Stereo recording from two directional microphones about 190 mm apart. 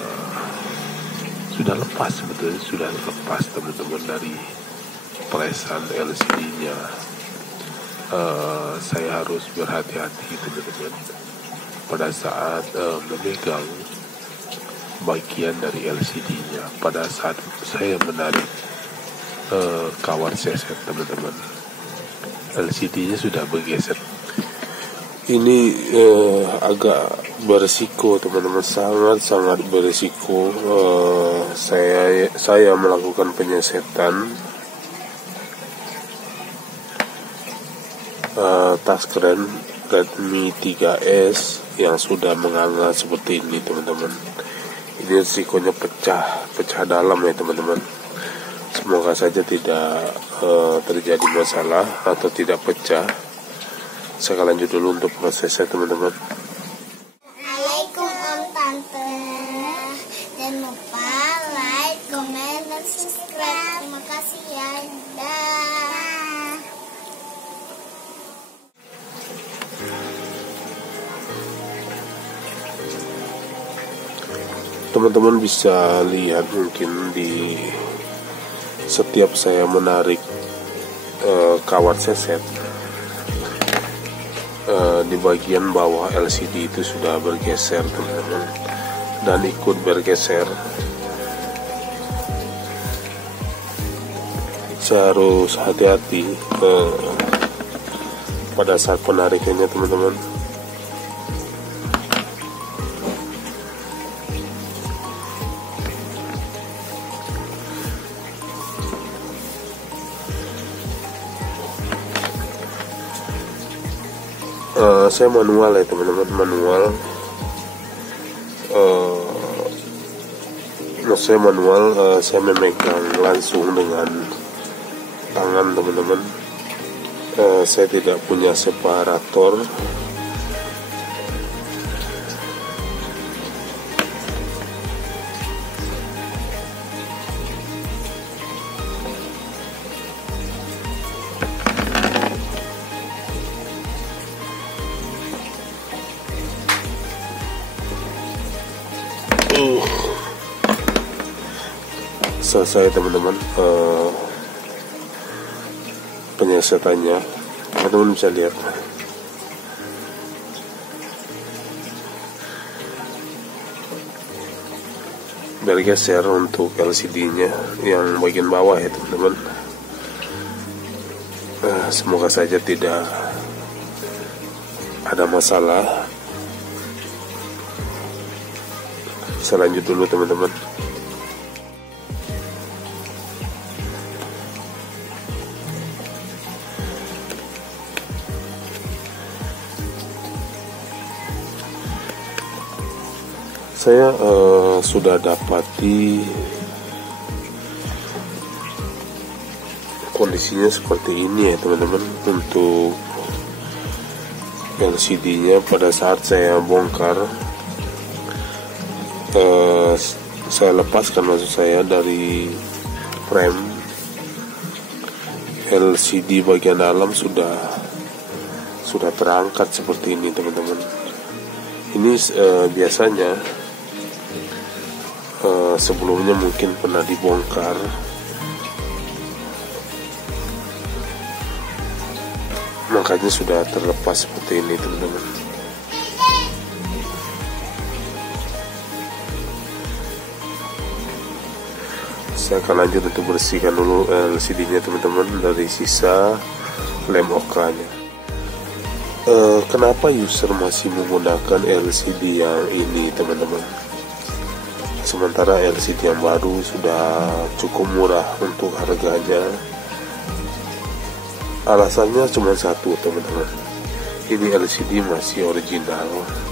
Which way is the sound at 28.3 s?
10° right (ahead or behind).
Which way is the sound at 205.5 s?
30° right (ahead or behind).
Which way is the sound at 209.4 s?
35° right (ahead or behind).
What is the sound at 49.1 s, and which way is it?
Speech, 15° right (ahead or behind).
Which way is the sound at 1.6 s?
Centre (ahead or behind).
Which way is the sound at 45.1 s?
10° right (ahead or behind).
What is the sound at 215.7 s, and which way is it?
Speech, 30° right (ahead or behind).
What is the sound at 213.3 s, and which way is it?
Speech, 20° right (ahead or behind).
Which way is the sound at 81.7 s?
10° right (ahead or behind).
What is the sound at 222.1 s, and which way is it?
Speech, 25° right (ahead or behind).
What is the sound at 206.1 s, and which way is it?
Speech, 15° right (ahead or behind).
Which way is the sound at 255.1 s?
20° right (ahead or behind).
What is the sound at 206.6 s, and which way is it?
Speech, 5° right (ahead or behind).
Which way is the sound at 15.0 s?
Centre (ahead or behind).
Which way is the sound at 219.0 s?
20° right (ahead or behind).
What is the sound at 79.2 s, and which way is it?
Speech, 30° right (ahead or behind).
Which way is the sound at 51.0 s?
5° right (ahead or behind).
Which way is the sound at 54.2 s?
Centre (ahead or behind).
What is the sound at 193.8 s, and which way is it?
Speech, 20° right (ahead or behind).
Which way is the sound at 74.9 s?
25° right (ahead or behind).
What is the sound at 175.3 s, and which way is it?
Speech, 40° right (ahead or behind).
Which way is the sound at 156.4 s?
25° right (ahead or behind).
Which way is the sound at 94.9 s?
30° right (ahead or behind).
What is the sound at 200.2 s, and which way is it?
Speech, 10° right (ahead or behind).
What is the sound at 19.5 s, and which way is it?
Speech, centre (ahead or behind).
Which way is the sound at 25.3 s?
30° right (ahead or behind).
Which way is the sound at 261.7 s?
15° right (ahead or behind).